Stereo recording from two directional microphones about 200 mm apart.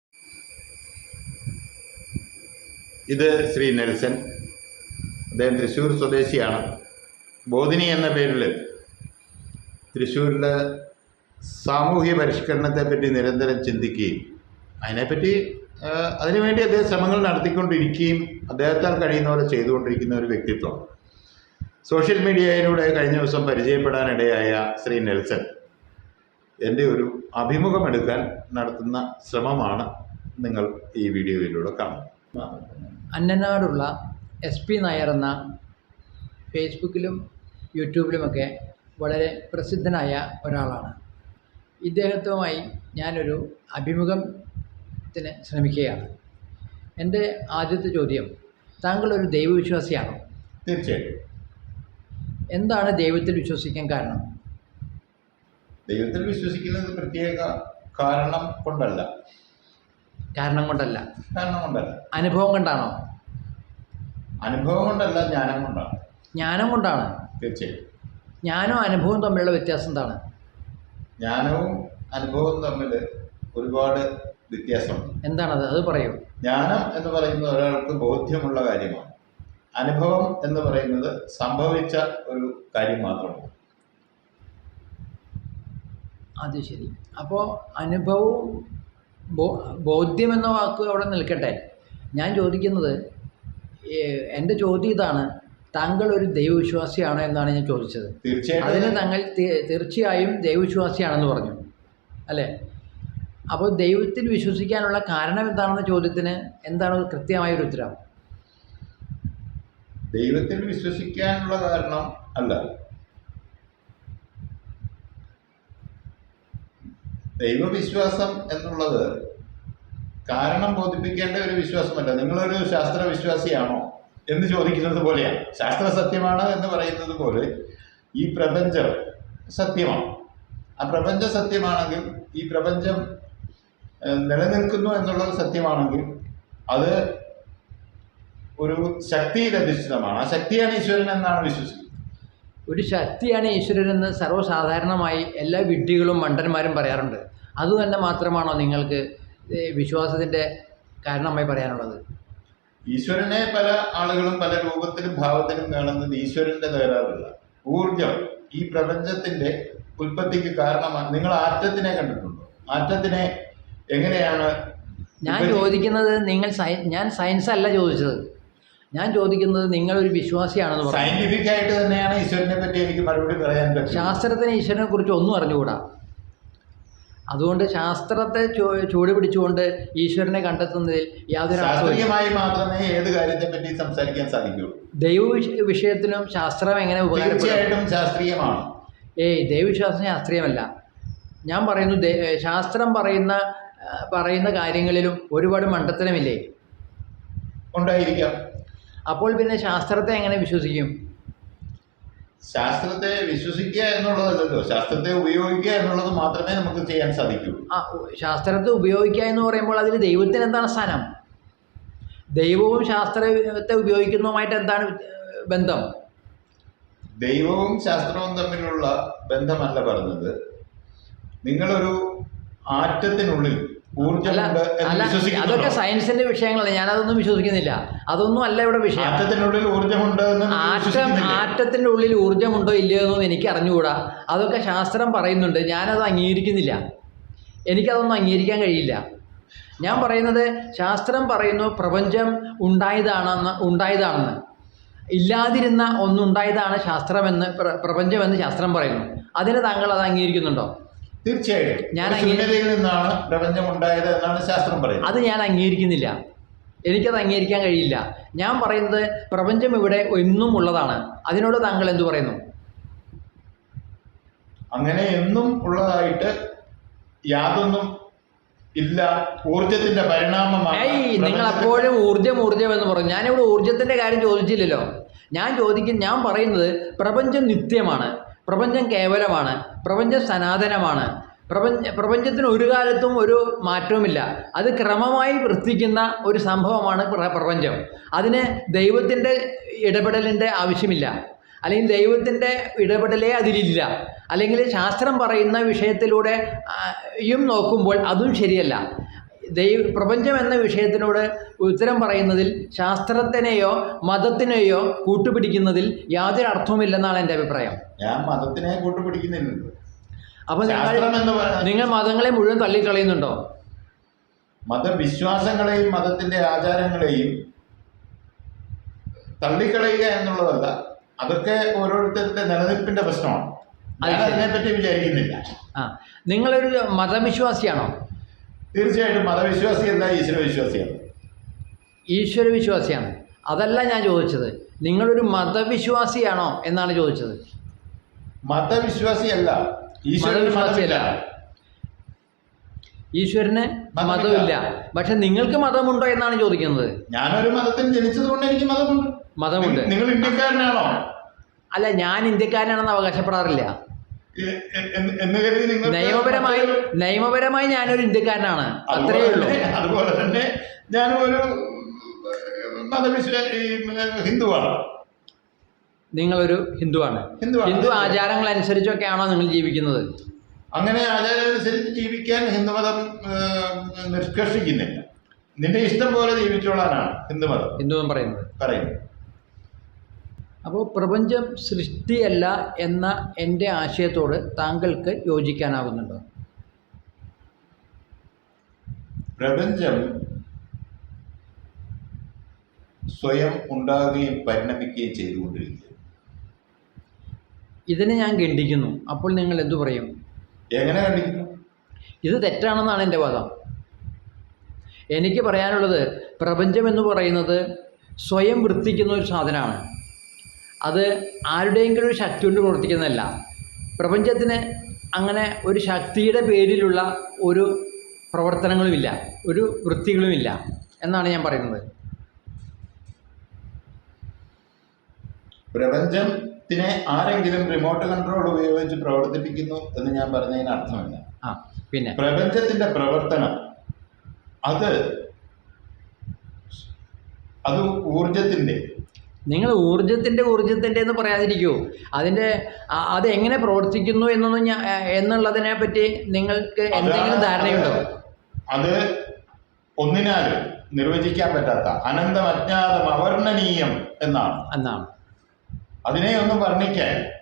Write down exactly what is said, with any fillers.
ഇത് ശ്രീ നെൽസൺ. അദ്ദേഹം തൃശ്ശൂർ സ്വദേശിയാണ്. ബോധിനി എന്ന പേരിൽ തൃശ്ശൂരിൽ സാമൂഹ്യ പരിഷ്കരണത്തെപ്പറ്റി നിരന്തരം ചിന്തിക്കുകയും അതിനെപ്പറ്റി അതിനുവേണ്ടി അദ്ദേഹം ശ്രമങ്ങൾ നടത്തിക്കൊണ്ടിരിക്കുകയും അദ്ദേഹത്താൽ കഴിയുന്ന പോലെ ചെയ്തുകൊണ്ടിരിക്കുന്ന ഒരു വ്യക്തിത്വം. സോഷ്യൽ മീഡിയയിലൂടെ കഴിഞ്ഞ ദിവസം പരിചയപ്പെടാനിടയായ ശ്രീ നെൽസൺ എൻ്റെ ഒരു അഭിമുഖമെടുക്കാൻ നടത്തുന്ന ശ്രമമാണ് നിങ്ങൾ ഈ വീഡിയോയിലൂടെ കാണുന്നത്. അന്നനാടുള്ള എസ് പി നായർ എന്ന ഫേസ്ബുക്കിലും യൂട്യൂബിലുമൊക്കെ വളരെ പ്രസിദ്ധനായ ഒരാളാണ്. ഇദ്ദേഹത്തുമായി ഞാനൊരു അഭിമുഖത്തിന് ശ്രമിക്കുകയാണ്. എൻ്റെ ആദ്യത്തെ ചോദ്യം, താങ്കളൊരു ദൈവവിശ്വാസിയാണോ? തീർച്ചയായും. എന്താണ് ദൈവത്തിൽ വിശ്വസിക്കാൻ കാരണം? ദൈവത്തിൽ വിശ്വസിക്കുന്നത് പ്രത്യേക കാരണം കൊണ്ടല്ല. കാരണം കൊണ്ടല്ല കാരണം കൊണ്ടല്ല അനുഭവം കൊണ്ടാണോ? അനുഭവം കൊണ്ടല്ല, ജ്ഞാനം കൊണ്ടാണ്. ജ്ഞാനം കൊണ്ടാണ്. തീർച്ചയായും. ജ്ഞാനവും അനുഭവവും തമ്മിലുള്ള വ്യത്യാസം എന്താണ്? ജ്ഞാനവും അനുഭവവും തമ്മിൽ ഒരുപാട് വ്യത്യാസമുണ്ട്. എന്താണത്? അത് പറയൂ. ജ്ഞാനം എന്ന് പറയുന്നത് ഒരാൾക്ക് ബോധ്യമുള്ള കാര്യമാണ്. അനുഭവം എന്ന് പറയുന്നത് സംഭവിച്ച ഒരു കാര്യം മാത്രമാണ്. അത് ശരി. അപ്പോൾ അനുഭവവും ബോധ്യം എന്ന വാക്ക് അവിടെ നിൽക്കട്ടെ. ഞാൻ ചോദിക്കുന്നത്, എൻ്റെ ചോദ്യം ഇതാണ്, താങ്കൾ ഒരു ദൈവവിശ്വാസിയാണോ എന്നാണ് ഞാൻ ചോദിച്ചത്. തീർച്ചയായും. അതിന് താങ്കൾ തീർച്ചയായും ദൈവവിശ്വാസിയാണെന്ന് പറഞ്ഞു അല്ലേ? അപ്പോൾ ദൈവത്തിൽ വിശ്വസിക്കാനുള്ള കാരണം എന്താണെന്ന ചോദ്യത്തിന് എന്താണ് കൃത്യമായൊരു ഉത്തരം? ദൈവത്തിൽ വിശ്വസിക്കാനുള്ള കാരണം അല്ല, ദൈവവിശ്വാസം എന്നുള്ളത് കാരണം ബോധിപ്പിക്കേണ്ട ഒരു വിശ്വാസമല്ല. നിങ്ങളൊരു ശാസ്ത്ര വിശ്വാസിയാണോ എന്ന് ചോദിക്കുന്നത് പോലെയാണ്. ശാസ്ത്ര സത്യമാണ് എന്ന് പറയുന്നത് പോലെ ഈ പ്രപഞ്ചം സത്യമാണ്. ആ പ്രപഞ്ച സത്യമാണെങ്കിൽ, ഈ പ്രപഞ്ചം നിലനിൽക്കുന്നു എന്നുള്ളത് സത്യമാണെങ്കിൽ അത് ഒരു ശക്തിയിൽ അധിഷ്ഠിതമാണ്. ആ ശക്തിയാണ് ഈശ്വരൻ എന്നാണ് വിശ്വസിക്കുന്നത്. ഒരു ശക്തിയാണ് ഈശ്വരനെന്ന് സർവ്വസാധാരണമായി എല്ലാ വിഡ്ഢികളും മണ്ടന്മാരും പറയാറുണ്ട്. അതുതന്നെ മാത്രമാണോ നിങ്ങൾക്ക് വിശ്വാസത്തിൻ്റെ കാരണമായി പറയാനുള്ളത്? ഈശ്വരനെ പല ആളുകളും പല രൂപത്തിലും ഭാവത്തിലും കാണുന്നത് ഈശ്വരൻ്റെ തകരാറില്ല. ഊർജം ഈ പ്രപഞ്ചത്തിൻ്റെ ഉൽപ്പത്തിക്ക് കാരണമാണ്. നിങ്ങൾ ആറ്റത്തിനെ കണ്ടിട്ടുണ്ടോ? ആറ്റത്തിനെ എങ്ങനെയാണ്? ഞാൻ ചോദിക്കുന്നത്, നിങ്ങൾ ഞാൻ സയൻസ് അല്ല ചോദിച്ചത്. ഞാൻ ചോദിക്കുന്നത് നിങ്ങളൊരു വിശ്വാസിയാണെന്ന് പറഞ്ഞു. സയന്റിഫിക് ആയിട്ട് തന്നെയാണ് ഈശ്വരനെ പറ്റി എനിക്ക് മറുപടി പറയാൻ പറ്റും. ശാസ്ത്രത്തിന് ഈശ്വരനെ കുറിച്ച് ഒന്നും അറിഞ്ഞുകൂടാ. അതുകൊണ്ട് ശാസ്ത്രത്തെ ചൂട് പിടിച്ചുകൊണ്ട് ഈശ്വരനെ കണ്ടെത്തുന്നതിൽ യാതൊരു ശാസ്ത്രീയമായി മാത്രമേ ഏത് കാര്യത്തെ പറ്റി സംസാരിക്കാൻ സാധിക്കുകയുള്ളൂ. ദൈവ വിഷയത്തിലും ശാസ്ത്രം എങ്ങനെ ഉപകാരപ്പെടും? തീർച്ചയായിട്ടും ശാസ്ത്രീയമാണ്. ഏയ് ദൈവവിശ്വാസം ശാസ്ത്രീയമല്ല. ഞാൻ പറയുന്നു, ശാസ്ത്രം പറയുന്ന പറയുന്ന കാര്യങ്ങളിലും ഒരുപാട് മണ്ടത്തരമില്ലേ? ഉണ്ടായിരിക്കാം. അപ്പോൾ പിന്നെ ശാസ്ത്രത്തെ എങ്ങനെ വിശ്വസിക്കും? ശാസ്ത്രത്തെ വിശ്വസിക്കുക എന്നുള്ളതല്ലല്ലോ, ശാസ്ത്രത്തെ ഉപയോഗിക്കുക എന്നുള്ളത് മാത്രമേ നമുക്ക് ചെയ്യാൻ സാധിക്കൂ. ആ ശാസ്ത്രത്തെ ഉപയോഗിക്കുക എന്ന് പറയുമ്പോൾ അതിൽ ദൈവത്തിന് എന്താണ് സ്ഥാനം? ദൈവവും ശാസ്ത്രത്തെ ഉപയോഗിക്കുന്നതുമായിട്ട് എന്താണ് ബന്ധം? ദൈവവും ശാസ്ത്രവും തമ്മിലുള്ള ബന്ധമല്ല പറഞ്ഞത്. നിങ്ങളൊരു ആറ്റത്തിനുള്ളിൽ അതൊക്കെ സയൻസിന്റെ വിഷയങ്ങളല്ല. ഞാനതൊന്നും വിശ്വസിക്കുന്നില്ല. അതൊന്നും അല്ല ഇവിടെ വിഷയം. ആറ്റത്തിനുള്ളിൽ ഊർജ്ജമുണ്ട്. ആറ്റം ആറ്റത്തിന്റെ ഉള്ളിൽ ഊർജ്ജമുണ്ടോ ഇല്ലയോ എന്നൊന്നും എനിക്ക് അറിഞ്ഞുകൂടാ. അതൊക്കെ ശാസ്ത്രം പറയുന്നുണ്ട്. ഞാനത് അംഗീകരിക്കുന്നില്ല. എനിക്കതൊന്നും അംഗീകരിക്കാൻ കഴിയില്ല. ഞാൻ പറയുന്നത് ശാസ്ത്രം പറയുന്നു പ്രപഞ്ചം ഉണ്ടായതാണെന്ന് ഉണ്ടായതാണെന്ന് ഇല്ലാതിരുന്ന ഒന്നുണ്ടായതാണ് ശാസ്ത്രമെന്ന് പ്രപഞ്ചമെന്ന് ശാസ്ത്രം പറയുന്നു. അതിന് താങ്കൾ അത് അംഗീകരിക്കുന്നുണ്ടോ? തീർച്ചയായും. ഞാൻ ശൂന്യതയിൽ നിന്നാണ് പ്രപഞ്ചം ഉണ്ടായത് എന്നാണ് ശാസ്ത്രം പറയുന്നത്. അത് ഞാൻ അംഗീകരിക്കുന്നില്ല. എനിക്കത് അംഗീകരിക്കാൻ കഴിയില്ല. ഞാൻ പറയുന്നത് പ്രപഞ്ചം ഇവിടെ എന്നും ഉള്ളതാണ്. അതിനോട് താങ്കൾ എന്തു പറയുന്നു? അങ്ങനെ എന്നും ഉള്ളതായിട്ട് യാതൊന്നും ഇല്ല. ഊർജത്തിന്റെ പരിണാമമാണ്. നിങ്ങൾ അപ്പോഴും ഊർജം ഊർജം എന്ന് പറഞ്ഞു. ഞാനിവിടെ ഊർജത്തിന്റെ കാര്യം ചോദിച്ചില്ലല്ലോ. ഞാൻ ചോദിക്കും ഞാൻ പറയുന്നത് പ്രപഞ്ചം നിത്യമാണ്, പ്രപഞ്ചം കേവലമാണ്, പ്രപഞ്ചം സനാതനമാണ്. പ്രപഞ്ച പ്രപഞ്ചത്തിന് ഒരു കാലത്തും ഒരു മാറ്റവുമില്ല. അത് ക്രമമായി വർത്തിക്കുന്ന ഒരു സംഭവമാണ് പ്രപഞ്ചം. അതിന് ദൈവത്തിൻ്റെ ഇടപെടലിൻ്റെ ആവശ്യമില്ല, അല്ലെങ്കിൽ ദൈവത്തിൻ്റെ ഇടപെടലേ അതിലില്ല. അല്ലെങ്കിൽ ശാസ്ത്രം പറയുന്ന വിഷയത്തിലൂടെയും നോക്കുമ്പോൾ അതും ശരിയല്ല. ദൈവ പ്രപഞ്ചം എന്ന വിഷയത്തിനോട് ഉത്തരം പറയുന്നതിൽ ശാസ്ത്രത്തിനെയോ മതത്തിനെയോ കൂട്ടുപിടിക്കുന്നതിൽ യാതൊരു അർത്ഥവുമില്ലെന്നാണ് എൻ്റെ അഭിപ്രായം. ഞാൻ മതത്തിനെ കൂട്ടുപിടിക്കുന്നില്ലല്ലോ. അപ്പോൾ നിങ്ങൾ നിങ്ങൾ മതങ്ങളെ മുഴുവൻ തള്ളിക്കളയുന്നുണ്ടോ? മതവിശ്വാസങ്ങളെയും മതത്തിൻ്റെ ആചാരങ്ങളെയും തള്ളിക്കളയുക എന്നുള്ളതല്ല, അതൊക്കെ ഓരോരുത്തരുടെ നിലനിൽപ്പിൻ്റെ പ്രശ്നമാണ്. അതിനെപ്പറ്റി വിചാരിക്കുന്നില്ല. ആ, നിങ്ങളൊരു മതവിശ്വാസിയാണോ? തീർച്ചയായിട്ടും മതവിശ്വാസിയല്ല, ഈശ്വരവിശ്വാസിയാണ്. ഈശ്വരവിശ്വാസിയാണ്. അതല്ല ഞാൻ ചോദിച്ചത്. നിങ്ങളൊരു മതവിശ്വാസിയാണോ എന്നാണ് ചോദിച്ചത്. മതവിശ്വാസിയല്ല, ഈശ്വരവിശ്വാസിയല്ല. ഈശ്വരന് മതമില്ല. പക്ഷെ നിങ്ങൾക്ക് മതമുണ്ടോ എന്നാണ് ചോദിക്കുന്നത്. ഞാനൊരു മതത്തിൽ ജനിച്ചത് കൊണ്ട് എനിക്ക് മതമുണ്ട്. മതമുണ്ട്. നിങ്ങൾ ഇന്ത്യക്കാരനാണോ? അല്ല, ഞാൻ ഇന്ത്യക്കാരനാണെന്ന് അവകാശപ്പെടാറില്ല. നിയമപരമായി നിയമപരമായി ഞാനൊരു ഇന്ത്യക്കാരനാണ്, അത്രയേ ഉള്ളൂ. അതുപോലെ തന്നെ ഞാനും ഒരു മതവിശ്വാസി ഹിന്ദുവാണ്. നിങ്ങളൊരു ഹിന്ദുവാണ്. ഹിന്ദു ആചാരങ്ങൾ അനുസരിച്ചൊക്കെയാണോ നിങ്ങൾ ജീവിക്കുന്നത്? അങ്ങനെ ആചാരം അനുസരിച്ച് ജീവിക്കാൻ ഹിന്ദുമതം നിഷ്കർഷിക്കുന്നില്ല. നിന്റെ ഇഷ്ടം പോലെ ജീവിച്ചോളാനാണ് ഹിന്ദുമതം ഹിന്ദുമതം പറയുന്നത് പറയുന്നത് അപ്പോൾ പ്രപഞ്ചം സൃഷ്ടിയല്ല എന്ന എൻ്റെ ആശയത്തോട് താങ്കൾക്ക് യോജിക്കാനാകുന്നുണ്ടോ? പ്രപഞ്ചം സ്വയം ഉണ്ടാകുകയും പരിണമിക്കുകയും ചെയ്തുകൊണ്ടിരിക്കുന്നു. ഇതിനെ ഞാൻ ഖണ്ഡിക്കുന്നു. അപ്പോൾ നിങ്ങൾ എന്തു പറയും? എങ്ങനെ ഖണ്ഡിക്കുന്നു? ഇത് തെറ്റാണെന്നാണ് എൻ്റെ വാദം. എനിക്ക് പറയാനുള്ളത് പ്രപഞ്ചം എന്ന് പറയുന്നത് സ്വയം വൃത്തിക്കുന്ന ഒരു സാധനമാണ്. അത് ആരുടെയെങ്കിലും ഒരു ശക്തി കൊണ്ട് പ്രവർത്തിക്കുന്നതല്ല. പ്രപഞ്ചത്തിന് അങ്ങനെ ഒരു ശക്തിയുടെ പേരിലുള്ള ഒരു പ്രവർത്തനങ്ങളുമില്ല, ഒരു വൃത്തികളുമില്ല എന്നാണ് ഞാൻ പറയുന്നത്. പ്രപഞ്ചത്തിനെ ആരെങ്കിലും റിമോട്ട് കൺട്രോൾ ഉപയോഗിച്ച് പ്രവർത്തിപ്പിക്കുന്നു എന്ന് ഞാൻ പറഞ്ഞതിന് അർത്ഥമില്ല. ആ പിന്നെ പ്രപഞ്ചത്തിന്റെ പ്രവർത്തനം അത് അത് ഊർജത്തിന്റെ നിങ്ങൾ ഊർജത്തിൻ്റെ ഊർജത്തിൻ്റെ എന്ന് പറയാതിരിക്കൂ. അതിൻ്റെ അത് എങ്ങനെ പ്രവർത്തിക്കുന്നു എന്നൊന്നും ഞാൻ എന്നുള്ളതിനെ പറ്റി നിങ്ങൾക്ക് എന്തെങ്കിലും ധാരണയുണ്ടോ? അത് ഒന്നിനാലും നിർവചിക്കാൻ പറ്റാത്ത അനന്തം അജ്ഞാതം അവർണ്ണനീയം എന്നാണ് എന്നാണ് അതിനെ ഒന്നും വർണ്ണിക്കാൻ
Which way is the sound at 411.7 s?
10° right (ahead or behind).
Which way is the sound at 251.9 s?
5° right (ahead or behind).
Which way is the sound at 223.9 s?
5° right (ahead or behind).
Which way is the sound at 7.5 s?
Centre (ahead or behind).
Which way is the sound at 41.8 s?
Centre (ahead or behind).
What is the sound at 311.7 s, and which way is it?
A man's voice, 10° right (ahead or behind).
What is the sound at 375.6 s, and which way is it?
A man's voice, 25° right (ahead or behind).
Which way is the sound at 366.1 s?
10° right (ahead or behind).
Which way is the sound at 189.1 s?
5° right (ahead or behind).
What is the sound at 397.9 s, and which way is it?
Speech, 5° right (ahead or behind).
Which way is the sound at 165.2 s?
5° right (ahead or behind).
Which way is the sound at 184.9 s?
5° right (ahead or behind).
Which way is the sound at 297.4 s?
10° right (ahead or behind).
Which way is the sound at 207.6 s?
5° right (ahead or behind).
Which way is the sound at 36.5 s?
Centre (ahead or behind).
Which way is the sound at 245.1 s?
5° right (ahead or behind).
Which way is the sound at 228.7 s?
5° right (ahead or behind).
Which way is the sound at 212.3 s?
5° right (ahead or behind).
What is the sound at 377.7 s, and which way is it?
A man's voice, 5° right (ahead or behind).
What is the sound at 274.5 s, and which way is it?
A man's voice, 5° right (ahead or behind).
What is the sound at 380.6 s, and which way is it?
A man's voice, 5° right (ahead or behind).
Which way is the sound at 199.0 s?
5° right (ahead or behind).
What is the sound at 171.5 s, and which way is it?
Speech, 25° right (ahead or behind).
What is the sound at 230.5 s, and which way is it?
A man's voice, 5° right (ahead or behind).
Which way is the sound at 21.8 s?
Centre (ahead or behind).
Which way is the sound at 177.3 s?
5° right (ahead or behind).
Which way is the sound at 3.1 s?
Centre (ahead or behind).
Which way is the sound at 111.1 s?
20° right (ahead or behind).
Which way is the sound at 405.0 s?
5° right (ahead or behind).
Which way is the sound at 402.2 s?
10° right (ahead or behind).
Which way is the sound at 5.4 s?
5° left (ahead or behind).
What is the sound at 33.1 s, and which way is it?
A man's voice, centre (ahead or behind).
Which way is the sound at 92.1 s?
5° right (ahead or behind).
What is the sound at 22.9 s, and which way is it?
A man's voice, centre (ahead or behind).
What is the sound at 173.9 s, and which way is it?
A man's voice, 5° right (ahead or behind).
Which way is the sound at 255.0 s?
10° right (ahead or behind).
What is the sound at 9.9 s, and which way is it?
A man's voice, centre (ahead or behind).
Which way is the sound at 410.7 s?
5° right (ahead or behind).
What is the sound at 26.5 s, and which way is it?
A man's voice, centre (ahead or behind).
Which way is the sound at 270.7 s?
5° right (ahead or behind).